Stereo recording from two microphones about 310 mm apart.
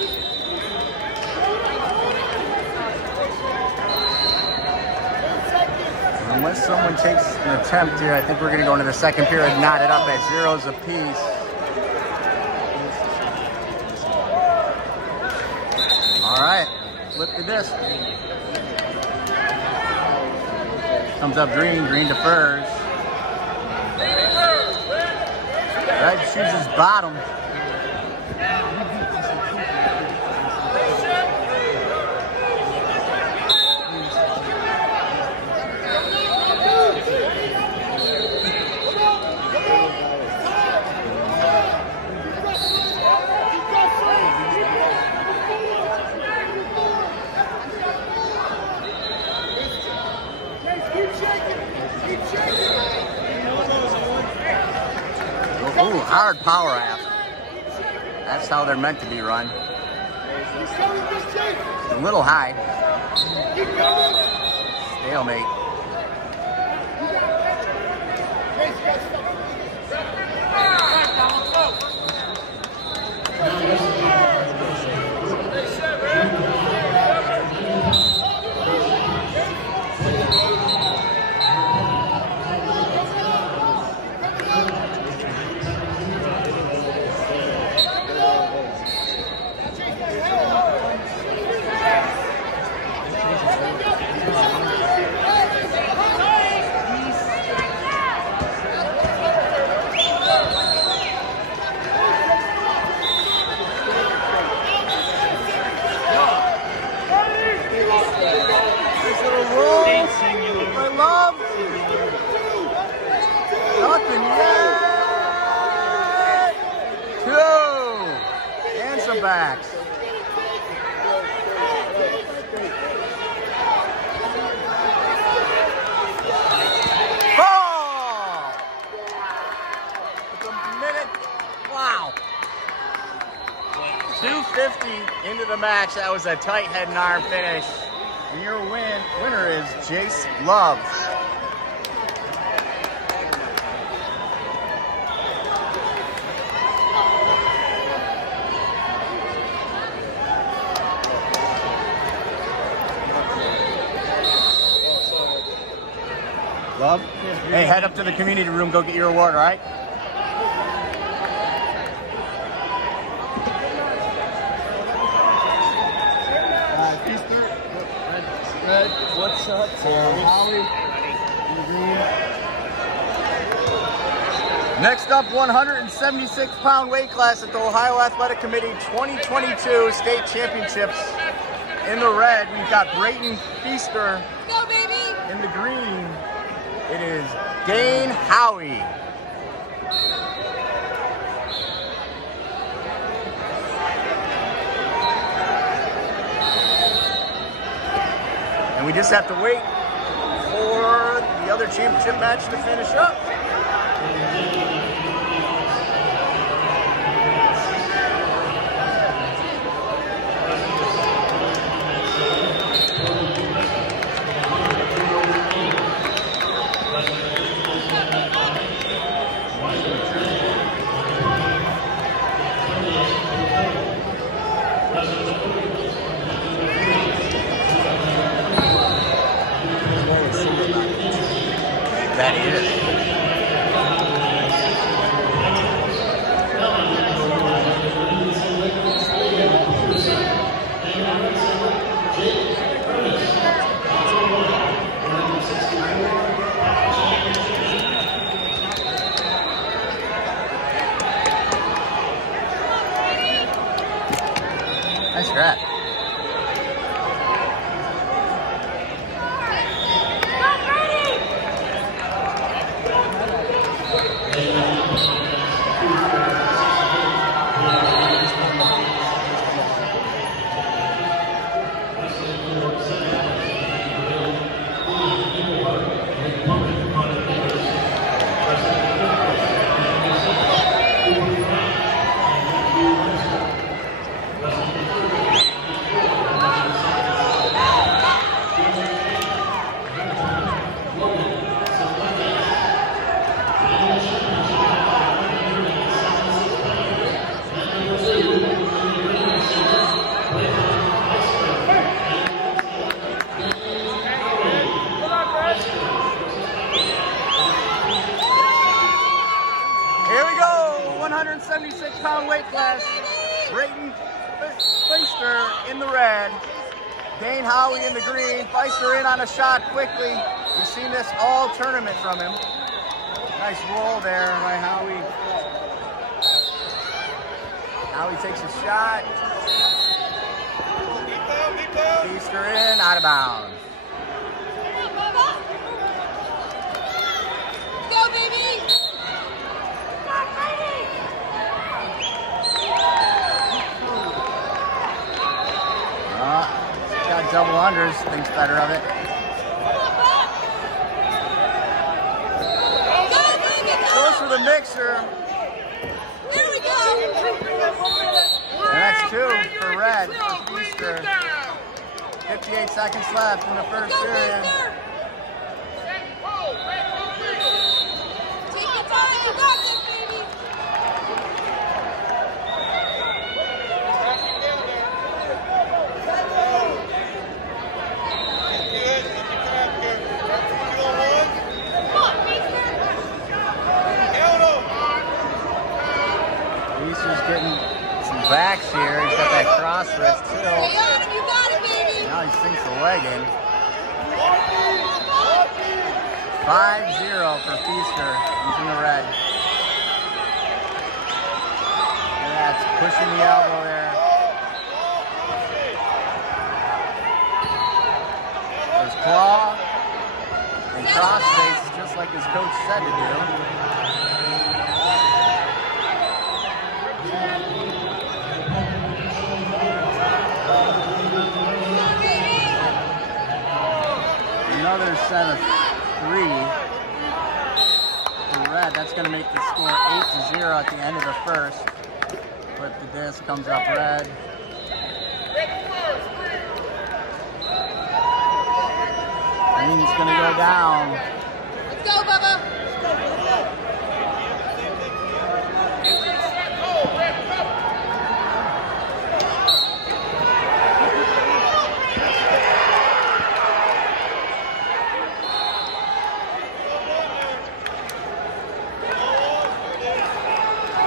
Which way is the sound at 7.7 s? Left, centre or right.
Centre.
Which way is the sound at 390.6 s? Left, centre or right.
Centre.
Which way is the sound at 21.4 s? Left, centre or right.
Centre.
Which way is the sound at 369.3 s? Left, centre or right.
Centre.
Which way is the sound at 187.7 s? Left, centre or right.
Centre.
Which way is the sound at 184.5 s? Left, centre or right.
Centre.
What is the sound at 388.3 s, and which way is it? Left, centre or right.
Basketball bounce, centre.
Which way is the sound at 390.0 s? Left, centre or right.
Right.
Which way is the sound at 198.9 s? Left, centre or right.
Centre.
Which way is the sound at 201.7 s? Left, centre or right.
Centre.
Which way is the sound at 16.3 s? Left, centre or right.
Centre.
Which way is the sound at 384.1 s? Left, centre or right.
Right.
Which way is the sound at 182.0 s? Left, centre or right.
Centre.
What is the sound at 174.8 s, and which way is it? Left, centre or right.
Speech, centre.